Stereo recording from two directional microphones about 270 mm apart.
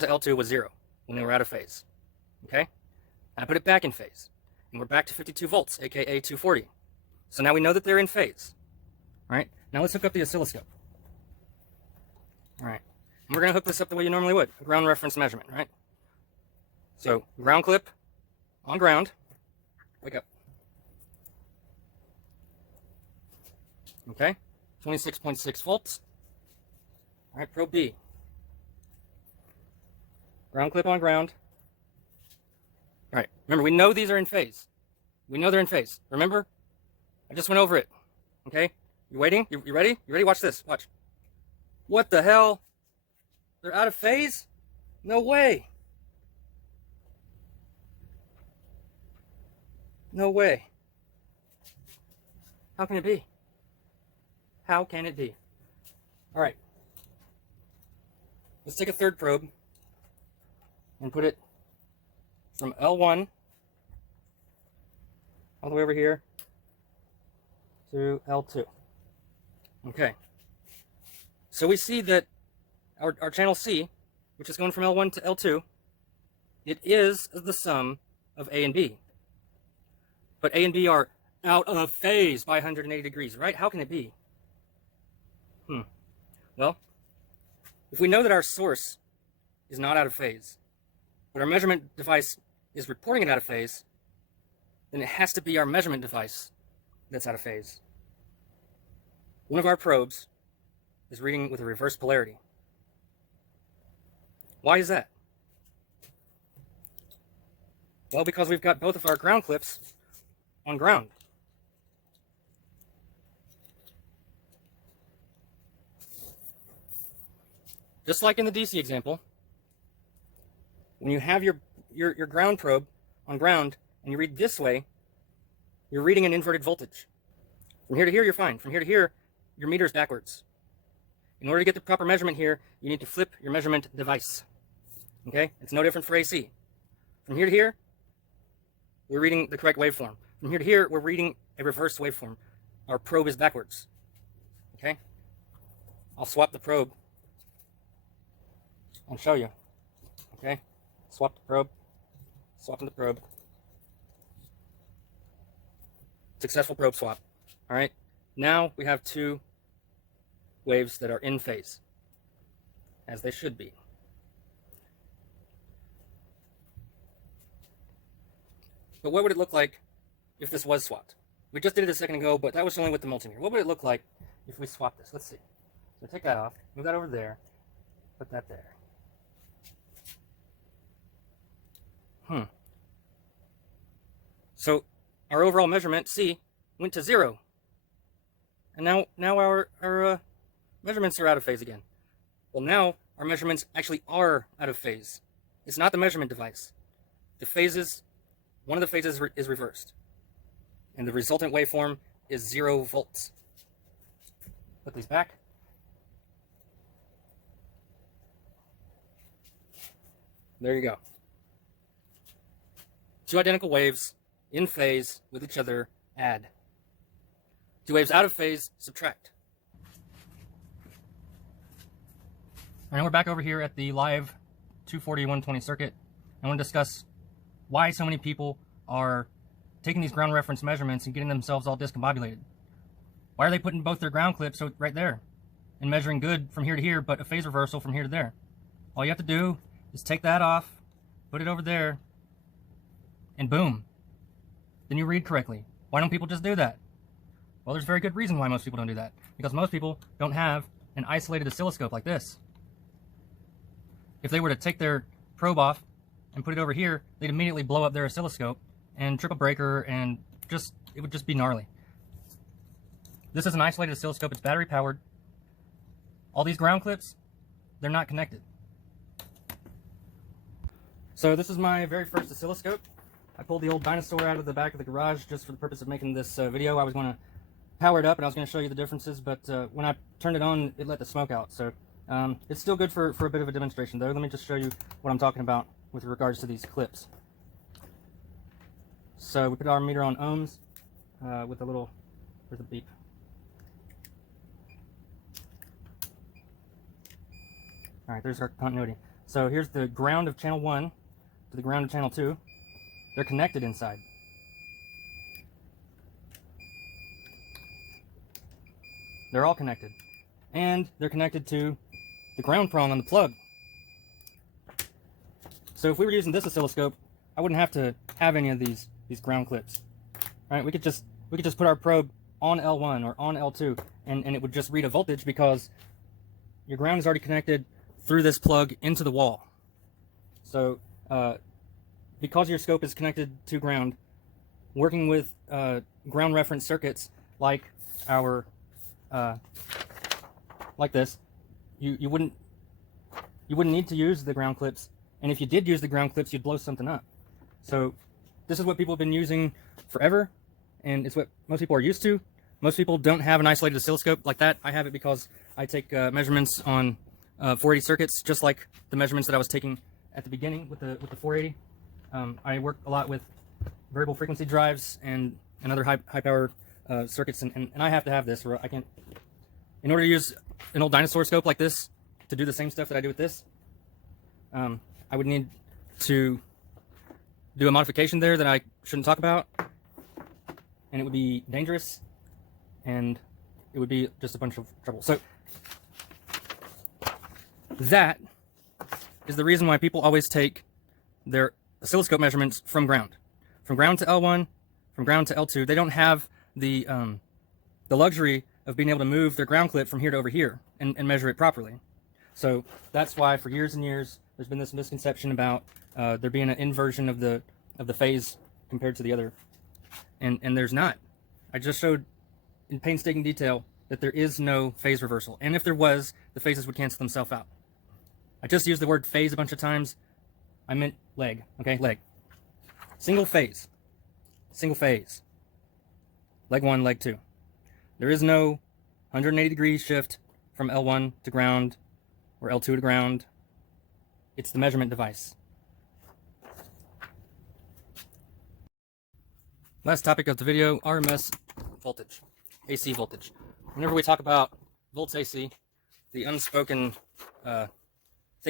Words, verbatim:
L two was zero when we were out of phase. Okay? I put it back in phase. And we're back to fifty-two volts, aka two forty. So now we know that they're in phase. Alright? Now let's hook up the oscilloscope. Alright. And we're going to hook this up the way you normally would. A ground reference measurement, right? So, ground clip on ground. Wake up. Okay? twenty-six point six volts. Alright, probe B. Ground clip on ground. Alright, remember, we know these are in phase. We know they're in phase. Remember? I just went over it. Okay? You waiting? You, you ready? You ready? Watch this. Watch. What the hell? They're out of phase? No way. No way. How can it be? How can it be? Alright. Let's take a third probe and put it from L one all the way over here to L two. Okay. So we see that our, our channel C, which is going from L one to L two, it is the sum of A and B. But A and B are out of phase by one hundred eighty degrees, right? How can it be? Hmm. Well, if we know that our source is not out of phase, but our measurement device is reporting it out of phase, then it has to be our measurement device that's out of phase. One of our probes is reading with a reverse polarity. Why is that? Well, because we've got both of our ground clips on ground. Just like in the D C example, when you have your, your, your ground probe on ground and you read this way, you're reading an inverted voltage. From here to here, you're fine. From here to here, your meter's backwards. In order to get the proper measurement here, you need to flip your measurement device. Okay? It's no different for A C. From here to here, we're reading the correct waveform. From here to here, we're reading a reverse waveform. Our probe is backwards. Okay? I'll swap the probe and show you. Okay? Swap the probe. Swapping the probe. Successful probe swap. Alright? Now we have two waves that are in phase, as they should be. But what would it look like if this was swapped? We just did it a second ago, but that was only with the multimeter. What would it look like if we swapped this? Let's see. So take that off, move that over there, put that there. Hmm. So our overall measurement, C, went to zero. And now, now our, our uh, measurements are out of phase again. Well, now our measurements actually are out of phase. It's not the measurement device. The phases, one of the phases re is reversed. And the resultant waveform is zero volts. Put these back. There you go. Two identical waves in phase with each other, add. Two waves out of phase, subtract. All right, we're back over here at the live two forty, one twenty circuit. I want to discuss why so many people are taking these ground reference measurements and getting themselves all discombobulated. Why are they putting both their ground clips right there and measuring good from here to here, but a phase reversal from here to there? All you have to do is take that off, put it over there, and boom, then you read correctly. Why don't people just do that? Well, there's a very good reason why most people don't do that. Because most people don't have an isolated oscilloscope like this. If they were to take their probe off and put it over here, they'd immediately blow up their oscilloscope and trip a breaker, and just it would just be gnarly. This is an isolated oscilloscope. It's battery powered. All these ground clips, they're not connected. So this is my very first oscilloscope. I pulled the old dinosaur out of the back of the garage just for the purpose of making this uh, video. I was going to power it up and I was going to show you the differences, but uh, when I turned it on, it let the smoke out. So um, it's still good for, for a bit of a demonstration though. Let me just show you what I'm talking about with regards to these clips. So we put our meter on ohms uh, with a little, where's the beep? Alright, there's our continuity. So here's the ground of channel one to the ground of channel two. They're connected inside. They're all connected. And they're connected to the ground prong on the plug. So if we were using this oscilloscope, I wouldn't have to have any of these these ground clips. Right? We could just we could just put our probe on L one or on L two and, and it would just read a voltage because your ground is already connected through this plug into the wall. So uh, because your scope is connected to ground, working with uh, ground reference circuits like our uh, like this, you you wouldn't you wouldn't need to use the ground clips, and if you did use the ground clips, you'd blow something up. So this is what people have been using forever, and it's what most people are used to. Most people don't have an isolated oscilloscope like that. I have it because I take uh, measurements on uh, four eighty circuits, just like the measurements that I was taking at the beginning with the with the four eighty. Um, I work a lot with variable frequency drives and, and other high, high power uh, circuits, and, and, and I have to have this, or I can't. In order to use an old dinosaur scope like this to do the same stuff that I do with this, um, I would need to do a modification there that I shouldn't talk about, and it would be dangerous, and it would be just a bunch of trouble. So that is the reason why people always take their oscilloscope measurements from ground. From ground to L one, from ground to L two. They don't have the um, the luxury of being able to move their ground clip from here to over here and, and measure it properly. So that's why for years and years there's been this misconception about uh, there being an inversion of the of the phase compared to the other, and and there's not. I just showed in painstaking detail that there is no phase reversal, and if there was, the phases would cancel themselves out. I just used the word phase a bunch of times. I meant leg, okay, leg. Single phase, single phase. Leg one, leg two. There is no one hundred eighty degree shift from L one to ground or L two to ground. It's the measurement device. Last topic of the video, R M S voltage, A C voltage. Whenever we talk about volts A C, the unspoken uh,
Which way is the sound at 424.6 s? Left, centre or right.
Left.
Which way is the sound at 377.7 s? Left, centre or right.
Left.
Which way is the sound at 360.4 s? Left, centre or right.
Centre.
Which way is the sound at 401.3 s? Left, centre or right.
Left.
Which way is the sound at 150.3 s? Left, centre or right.
Left.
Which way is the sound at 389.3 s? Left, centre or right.
Left.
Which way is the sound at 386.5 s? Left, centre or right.
Centre.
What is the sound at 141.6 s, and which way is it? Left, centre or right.
Speech, left.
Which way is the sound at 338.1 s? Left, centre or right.
Left.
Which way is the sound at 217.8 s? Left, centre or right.
Left.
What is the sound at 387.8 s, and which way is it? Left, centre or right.
Speech, left.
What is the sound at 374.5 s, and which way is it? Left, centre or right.
Speech, left.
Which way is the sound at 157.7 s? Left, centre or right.
Left.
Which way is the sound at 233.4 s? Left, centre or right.
Centre.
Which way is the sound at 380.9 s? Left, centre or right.
Left.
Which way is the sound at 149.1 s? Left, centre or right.
Left.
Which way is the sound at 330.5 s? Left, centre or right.
Left.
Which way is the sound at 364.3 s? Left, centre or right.
Left.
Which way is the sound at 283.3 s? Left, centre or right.
Left.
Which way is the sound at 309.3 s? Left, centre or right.
Left.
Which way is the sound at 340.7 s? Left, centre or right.
Left.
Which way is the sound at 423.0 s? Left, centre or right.
Left.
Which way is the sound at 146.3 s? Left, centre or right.
Left.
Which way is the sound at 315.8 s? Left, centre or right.
Left.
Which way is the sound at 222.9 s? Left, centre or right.
Centre.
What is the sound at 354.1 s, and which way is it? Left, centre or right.
Speech, left.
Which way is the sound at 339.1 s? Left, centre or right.
Centre.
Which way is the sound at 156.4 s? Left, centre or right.
Left.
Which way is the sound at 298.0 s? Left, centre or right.
Left.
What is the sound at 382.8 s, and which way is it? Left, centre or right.
Speech, left.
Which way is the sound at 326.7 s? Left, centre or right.
Left.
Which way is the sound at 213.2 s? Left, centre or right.
Left.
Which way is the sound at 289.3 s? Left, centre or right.
Left.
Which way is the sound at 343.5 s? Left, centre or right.
Left.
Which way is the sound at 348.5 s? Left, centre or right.
Left.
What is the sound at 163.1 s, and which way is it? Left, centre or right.
Speech, left.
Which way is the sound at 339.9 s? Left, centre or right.
Centre.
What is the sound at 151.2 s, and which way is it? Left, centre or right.
Speech, left.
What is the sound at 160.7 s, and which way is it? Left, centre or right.
Speech, left.